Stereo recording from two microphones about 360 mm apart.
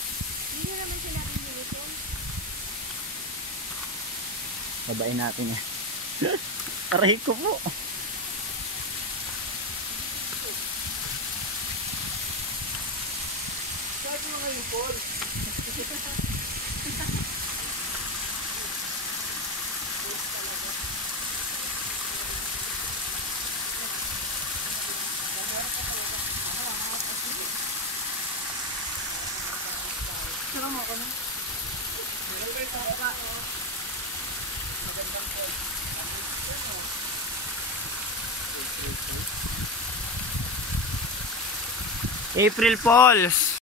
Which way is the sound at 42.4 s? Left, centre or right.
Centre.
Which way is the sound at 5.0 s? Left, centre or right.
Right.